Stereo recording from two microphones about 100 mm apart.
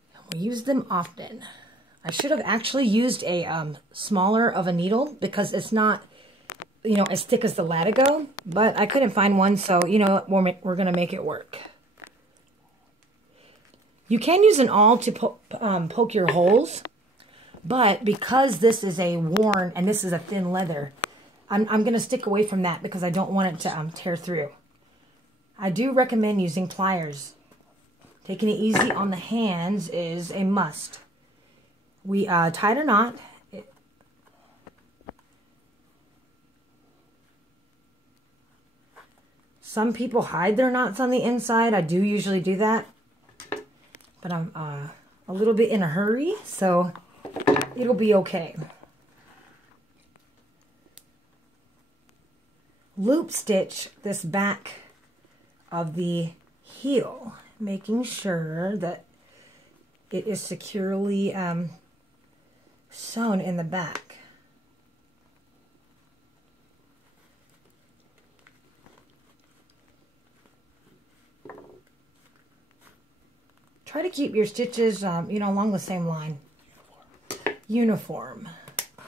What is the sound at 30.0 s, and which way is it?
Speech, 75° right (ahead or behind).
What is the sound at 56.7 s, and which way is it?
Speech, 20° right (ahead or behind).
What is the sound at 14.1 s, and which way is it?
Speech, 90° right.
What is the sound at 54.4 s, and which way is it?
Speech, 70° right (ahead or behind).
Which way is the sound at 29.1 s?
40° right (ahead or behind).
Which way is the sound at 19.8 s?
25° right (ahead or behind).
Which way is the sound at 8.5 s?
60° right (ahead or behind).